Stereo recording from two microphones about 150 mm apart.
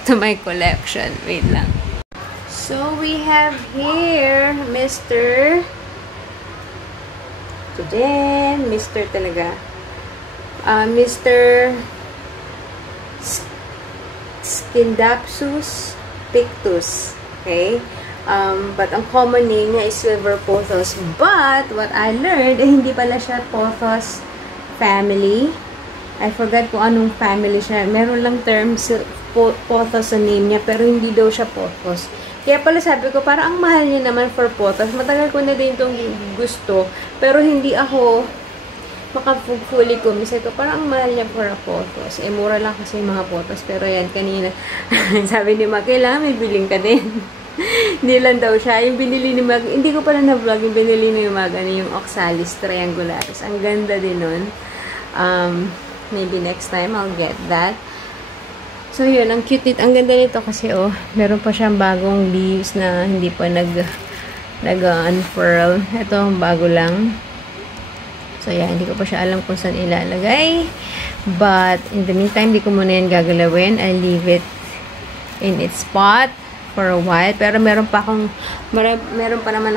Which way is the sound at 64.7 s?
5° right (ahead or behind).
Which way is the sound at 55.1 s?
25° right (ahead or behind).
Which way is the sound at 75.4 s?
10° right (ahead or behind).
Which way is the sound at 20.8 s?
20° right (ahead or behind).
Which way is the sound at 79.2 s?
20° right (ahead or behind).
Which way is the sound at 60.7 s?
5° right (ahead or behind).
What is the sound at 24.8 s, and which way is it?
A woman's voice, 20° right (ahead or behind).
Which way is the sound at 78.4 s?
50° right (ahead or behind).